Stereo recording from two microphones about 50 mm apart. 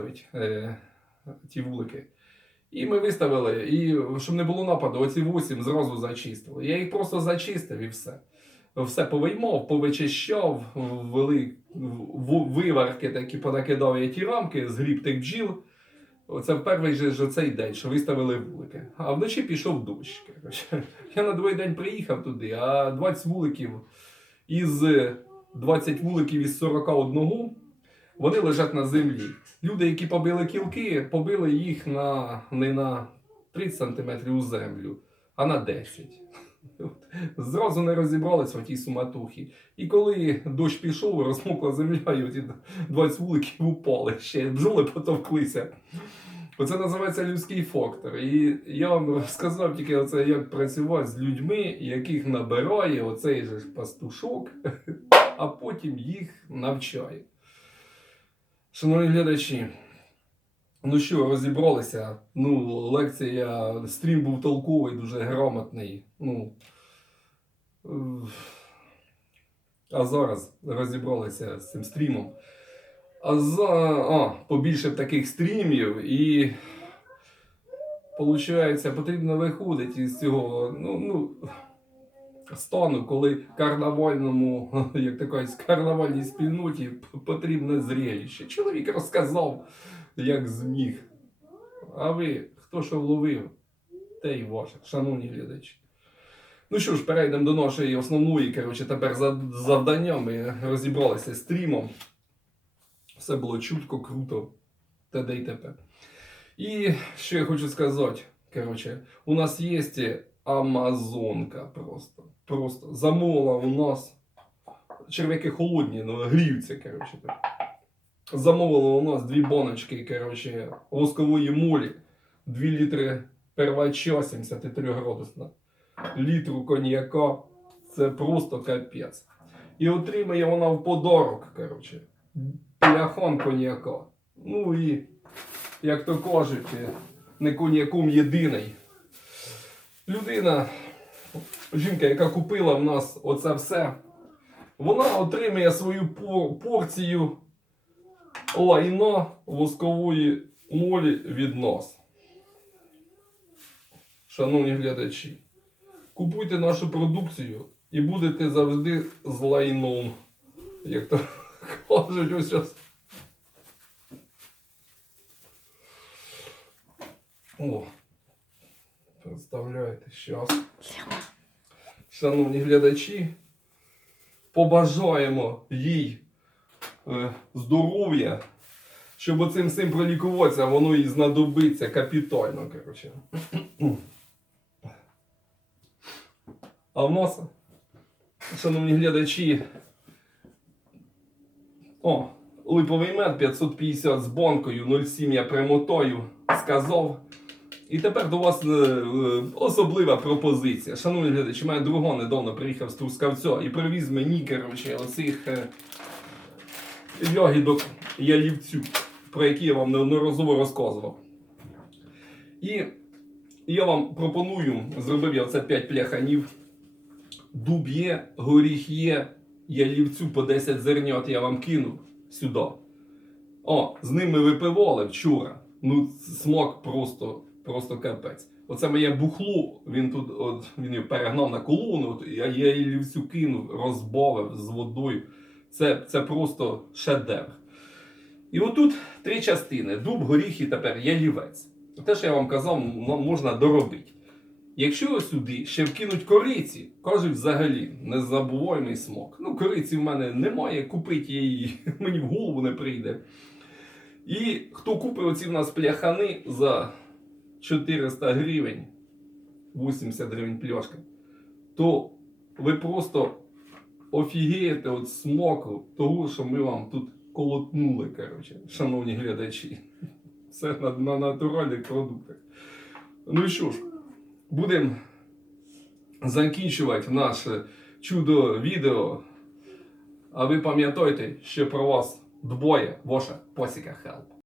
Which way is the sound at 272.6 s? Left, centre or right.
Centre.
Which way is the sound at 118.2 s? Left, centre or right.
Centre.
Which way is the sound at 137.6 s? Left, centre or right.
Centre.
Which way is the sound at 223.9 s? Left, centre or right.
Centre.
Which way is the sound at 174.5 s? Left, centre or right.
Centre.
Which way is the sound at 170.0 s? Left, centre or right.
Centre.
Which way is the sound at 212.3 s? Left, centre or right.
Centre.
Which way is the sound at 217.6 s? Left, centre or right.
Centre.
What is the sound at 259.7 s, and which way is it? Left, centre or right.
Speech, centre.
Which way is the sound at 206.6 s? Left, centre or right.
Centre.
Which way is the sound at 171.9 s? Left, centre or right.
Centre.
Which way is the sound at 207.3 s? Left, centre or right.
Centre.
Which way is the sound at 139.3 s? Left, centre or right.
Centre.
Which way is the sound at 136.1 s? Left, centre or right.
Left.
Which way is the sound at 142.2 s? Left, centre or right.
Centre.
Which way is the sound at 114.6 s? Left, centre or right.
Centre.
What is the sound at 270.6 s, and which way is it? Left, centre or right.
A man's voice, centre.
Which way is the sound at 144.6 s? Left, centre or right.
Centre.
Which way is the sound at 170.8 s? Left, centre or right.
Centre.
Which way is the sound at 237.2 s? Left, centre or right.
Centre.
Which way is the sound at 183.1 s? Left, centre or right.
Centre.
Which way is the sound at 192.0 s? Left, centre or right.
Centre.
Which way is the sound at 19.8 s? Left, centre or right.
Centre.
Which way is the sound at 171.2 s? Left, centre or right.
Centre.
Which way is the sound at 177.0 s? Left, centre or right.
Left.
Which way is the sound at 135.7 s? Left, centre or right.
Centre.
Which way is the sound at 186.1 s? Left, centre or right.
Centre.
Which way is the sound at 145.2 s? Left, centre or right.
Centre.